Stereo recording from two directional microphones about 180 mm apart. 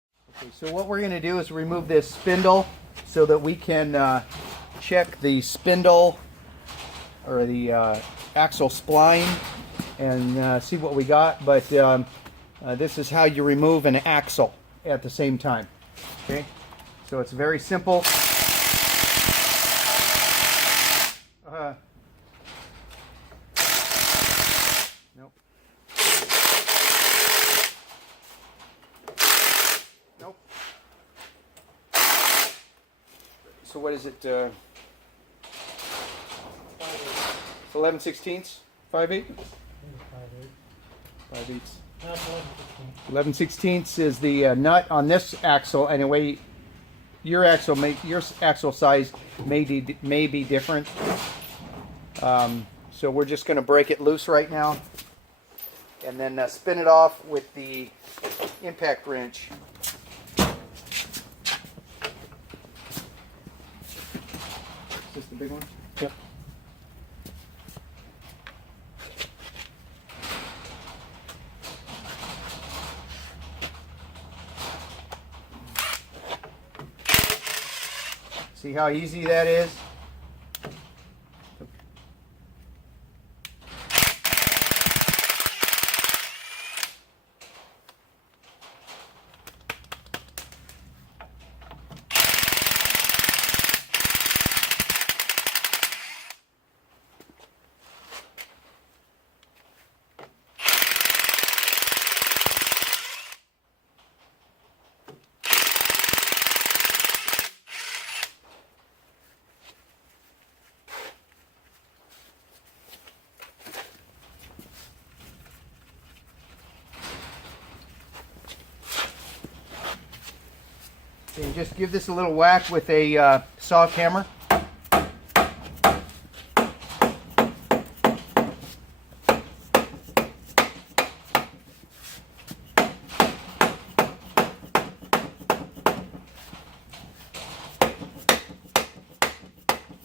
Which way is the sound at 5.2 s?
30° left (ahead or behind).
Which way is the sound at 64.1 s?
60° left (ahead or behind).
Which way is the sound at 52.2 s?
40° left (ahead or behind).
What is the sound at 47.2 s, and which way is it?
Speech, 35° left (ahead or behind).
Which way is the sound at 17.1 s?
10° left (ahead or behind).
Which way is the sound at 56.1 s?
20° right (ahead or behind).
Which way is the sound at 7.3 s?
35° left (ahead or behind).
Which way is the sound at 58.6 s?
25° right (ahead or behind).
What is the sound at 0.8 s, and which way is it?
Speech, 15° left (ahead or behind).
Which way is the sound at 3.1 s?
15° left (ahead or behind).